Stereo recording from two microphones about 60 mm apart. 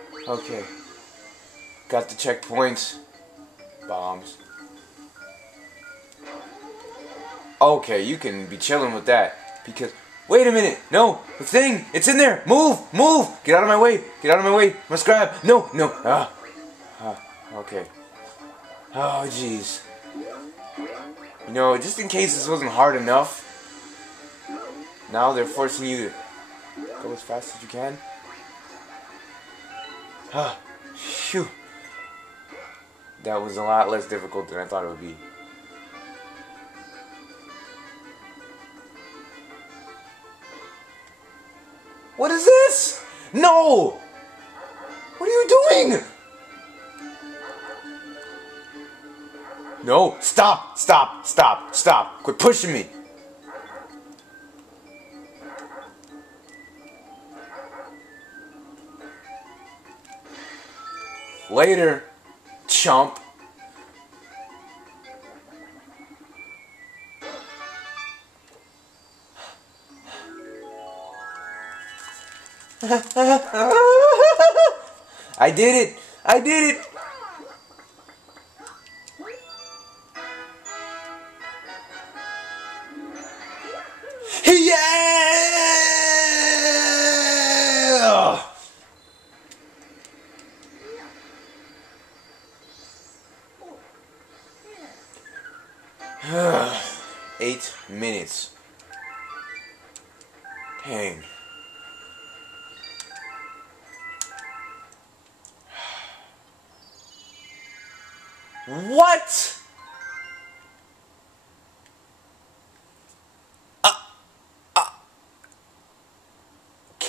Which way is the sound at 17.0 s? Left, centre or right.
Right.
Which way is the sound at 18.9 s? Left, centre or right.
Right.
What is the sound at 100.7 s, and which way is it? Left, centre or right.
Speech, right.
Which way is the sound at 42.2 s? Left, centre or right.
Right.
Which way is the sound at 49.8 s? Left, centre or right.
Right.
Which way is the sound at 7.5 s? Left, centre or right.
Right.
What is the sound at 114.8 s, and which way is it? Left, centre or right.
Burping, right.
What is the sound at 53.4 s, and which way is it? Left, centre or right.
Music, centre.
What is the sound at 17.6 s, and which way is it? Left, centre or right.
Music, right.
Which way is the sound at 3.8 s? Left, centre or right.
Right.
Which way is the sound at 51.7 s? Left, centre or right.
Right.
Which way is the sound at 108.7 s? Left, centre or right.
Right.